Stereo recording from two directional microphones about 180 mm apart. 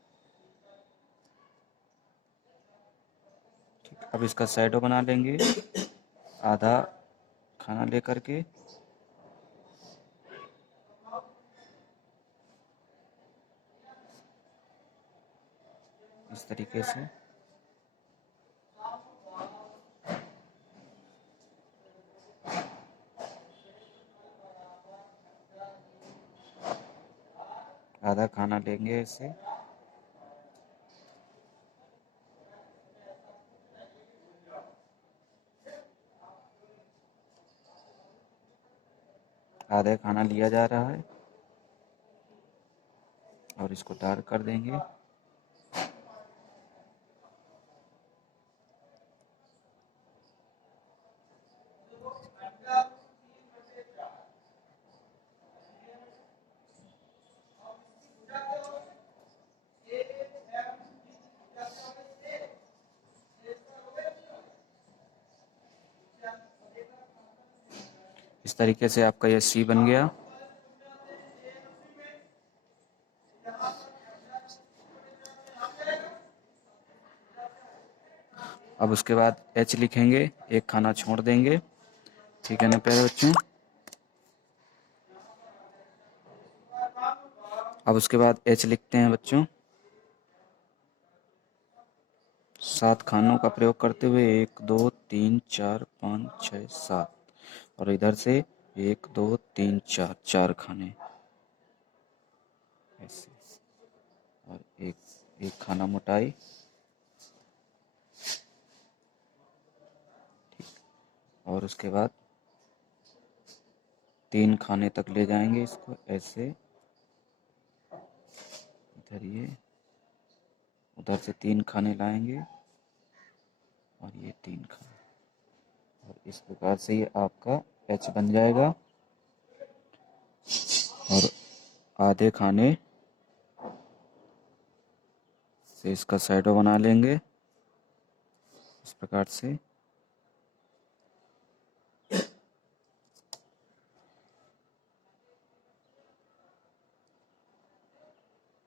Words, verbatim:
अब इसका शैडो बना लेंगे आधा खाना लेकर के। इस तरीके से आधा खाना लेंगे इसे। आधा खाना लिया जा रहा है और इसको डार्क कर देंगे। इस तरीके से आपका ये सी बन गया। अब उसके बाद एच लिखेंगे, एक खाना छोड़ देंगे। ठीक है ना प्यारे बच्चों। अब उसके बाद एच लिखते हैं बच्चों। सात खानों का प्रयोग करते हुए एक दो तीन चार पाँच छः सात, और इधर से एक दो तीन चार चार खाने ऐसे, और एक एक खाना मोटाई। ठीक, और उसके बाद तीन खाने तक ले जाएंगे इसको ऐसे। इधर ये उधर से तीन खाने लाएंगे और ये तीन खाने, और इस प्रकार से ये आपका एच बन जाएगा। और आधे खाने से इसका शैडो बना लेंगे इस प्रकार से।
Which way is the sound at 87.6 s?
50° left (ahead or behind).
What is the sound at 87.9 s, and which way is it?
Speech, 60° left (ahead or behind).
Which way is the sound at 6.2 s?
40° left (ahead or behind).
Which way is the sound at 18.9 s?
45° left (ahead or behind).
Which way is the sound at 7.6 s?
40° left (ahead or behind).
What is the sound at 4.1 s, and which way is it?
Speech, 40° left (ahead or behind).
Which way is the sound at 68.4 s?
40° left (ahead or behind).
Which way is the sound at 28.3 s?
30° left (ahead or behind).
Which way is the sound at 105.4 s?
35° left (ahead or behind).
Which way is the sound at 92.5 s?
45° left (ahead or behind).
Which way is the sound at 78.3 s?
50° left (ahead or behind).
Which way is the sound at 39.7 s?
35° left (ahead or behind).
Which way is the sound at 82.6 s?
50° left (ahead or behind).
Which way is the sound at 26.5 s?
45° left (ahead or behind).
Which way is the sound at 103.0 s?
40° left (ahead or behind).